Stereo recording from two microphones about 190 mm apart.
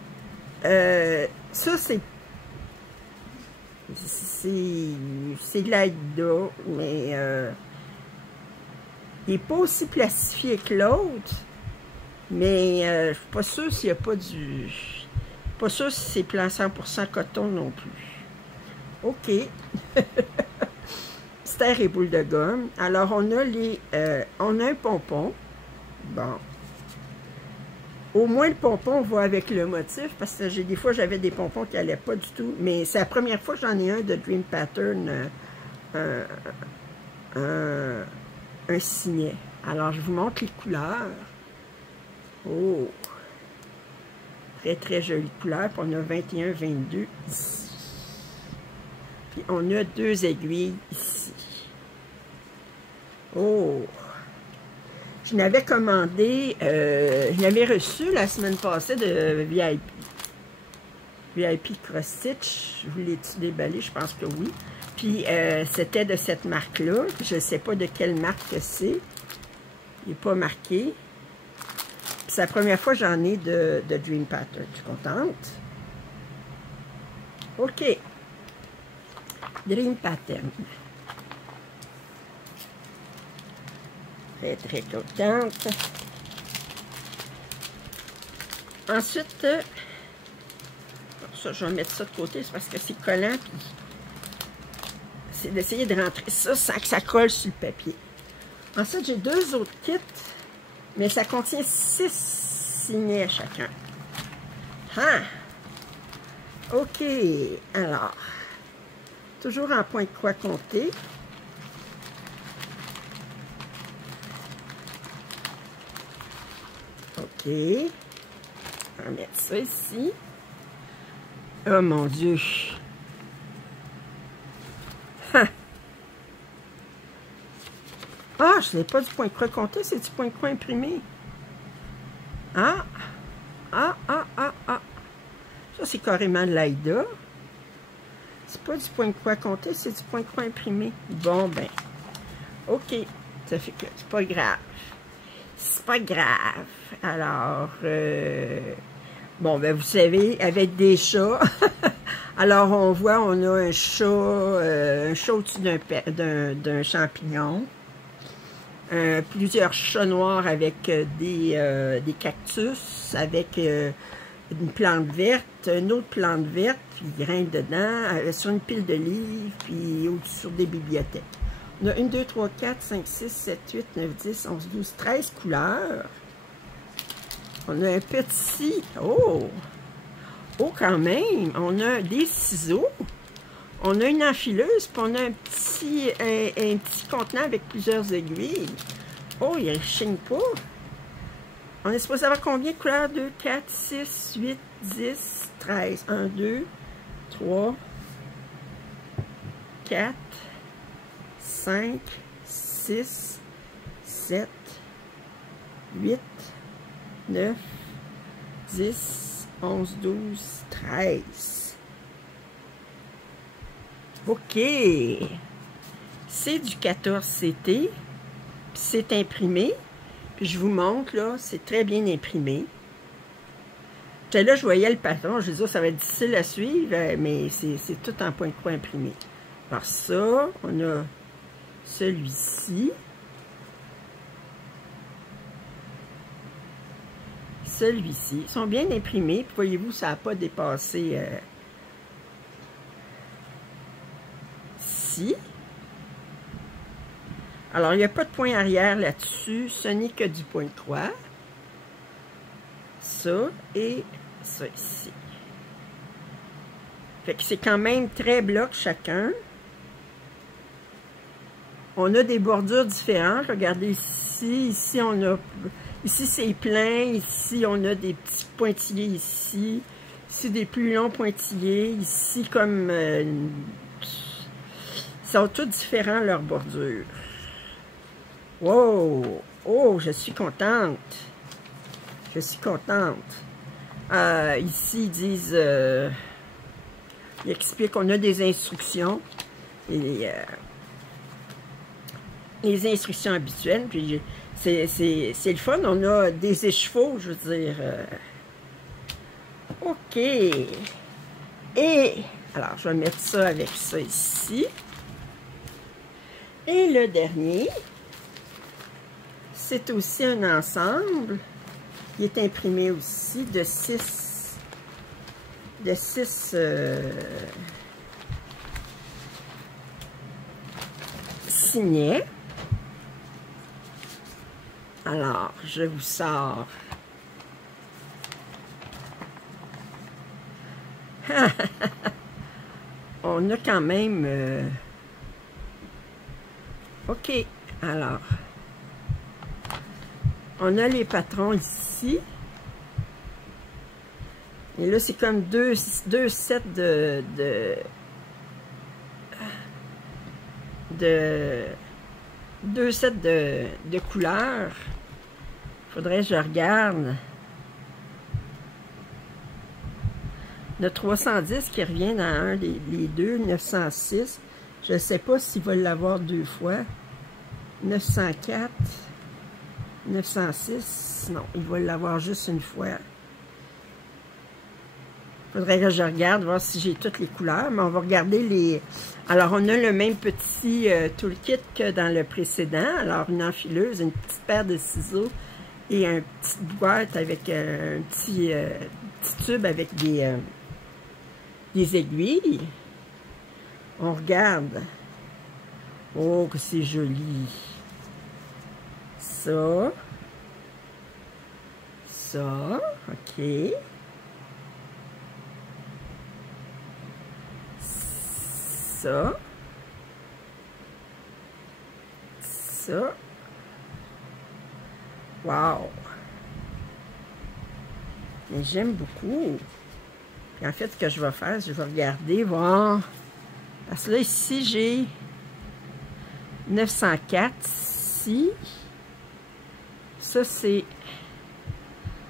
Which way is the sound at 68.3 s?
15° left (ahead or behind).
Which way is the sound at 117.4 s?
15° left (ahead or behind).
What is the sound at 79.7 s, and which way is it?
Speech, 10° left (ahead or behind).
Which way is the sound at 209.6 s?
25° left (ahead or behind).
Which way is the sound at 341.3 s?
10° left (ahead or behind).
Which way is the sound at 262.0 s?
15° left (ahead or behind).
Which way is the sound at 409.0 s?
10° left (ahead or behind).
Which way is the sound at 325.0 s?
10° left (ahead or behind).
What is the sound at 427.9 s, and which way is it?
Spray, 20° left (ahead or behind).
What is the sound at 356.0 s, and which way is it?
Speech, 5° left (ahead or behind).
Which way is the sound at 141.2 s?
Centre (ahead or behind).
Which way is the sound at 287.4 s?
10° left (ahead or behind).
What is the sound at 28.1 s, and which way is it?
Speech, 15° left (ahead or behind).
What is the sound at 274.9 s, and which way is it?
Speech, 10° left (ahead or behind).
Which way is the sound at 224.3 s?
Centre (ahead or behind).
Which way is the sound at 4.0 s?
15° left (ahead or behind).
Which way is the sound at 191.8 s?
10° left (ahead or behind).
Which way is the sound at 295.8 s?
10° left (ahead or behind).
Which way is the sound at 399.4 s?
10° left (ahead or behind).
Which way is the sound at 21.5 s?
15° left (ahead or behind).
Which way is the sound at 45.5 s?
10° left (ahead or behind).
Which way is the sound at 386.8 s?
10° left (ahead or behind).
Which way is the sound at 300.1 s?
5° left (ahead or behind).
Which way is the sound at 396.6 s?
10° left (ahead or behind).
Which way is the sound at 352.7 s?
5° left (ahead or behind).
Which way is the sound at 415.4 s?
10° left (ahead or behind).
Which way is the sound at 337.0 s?
10° left (ahead or behind).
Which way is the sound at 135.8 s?
10° left (ahead or behind).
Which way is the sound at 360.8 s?
10° left (ahead or behind).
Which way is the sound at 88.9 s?
5° left (ahead or behind).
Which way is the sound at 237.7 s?
10° left (ahead or behind).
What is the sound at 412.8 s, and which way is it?
Speech, 10° left (ahead or behind).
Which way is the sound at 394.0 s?
15° left (ahead or behind).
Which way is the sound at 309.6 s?
15° left (ahead or behind).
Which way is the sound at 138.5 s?
15° left (ahead or behind).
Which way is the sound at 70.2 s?
10° left (ahead or behind).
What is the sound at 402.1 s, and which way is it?
Speech, 5° left (ahead or behind).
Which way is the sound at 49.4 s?
10° left (ahead or behind).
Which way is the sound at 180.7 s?
10° left (ahead or behind).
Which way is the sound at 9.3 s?
15° left (ahead or behind).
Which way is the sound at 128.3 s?
15° left (ahead or behind).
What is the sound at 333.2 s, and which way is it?
Speech, 10° left (ahead or behind).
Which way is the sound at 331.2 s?
10° left (ahead or behind).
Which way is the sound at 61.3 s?
10° left (ahead or behind).